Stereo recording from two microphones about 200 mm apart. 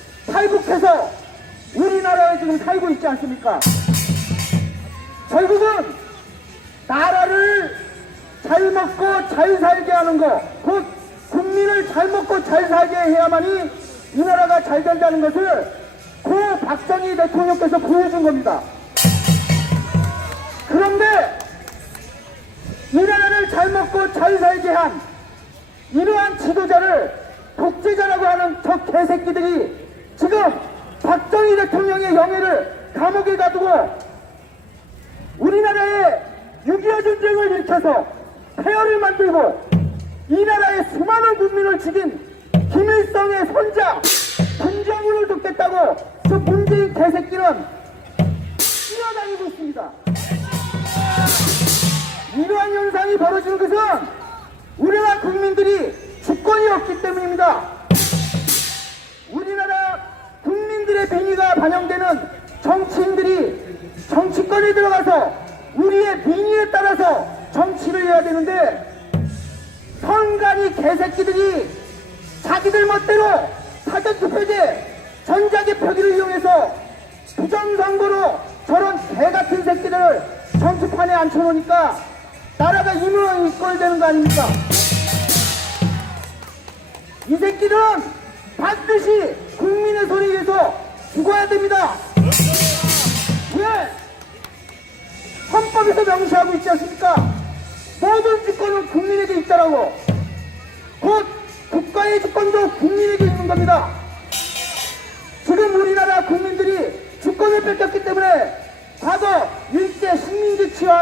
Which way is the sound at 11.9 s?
10° right (ahead or behind).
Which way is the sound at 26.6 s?
15° right (ahead or behind).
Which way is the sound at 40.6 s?
15° right (ahead or behind).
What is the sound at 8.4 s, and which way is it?
A man's voice, 10° right (ahead or behind).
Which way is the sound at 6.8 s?
10° right (ahead or behind).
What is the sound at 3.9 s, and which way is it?
Music, 50° left (ahead or behind).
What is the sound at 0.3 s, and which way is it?
A man's voice, 10° right (ahead or behind).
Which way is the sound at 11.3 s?
10° right (ahead or behind).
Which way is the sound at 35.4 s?
15° right (ahead or behind).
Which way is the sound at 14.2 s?
10° right (ahead or behind).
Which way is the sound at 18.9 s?
45° left (ahead or behind).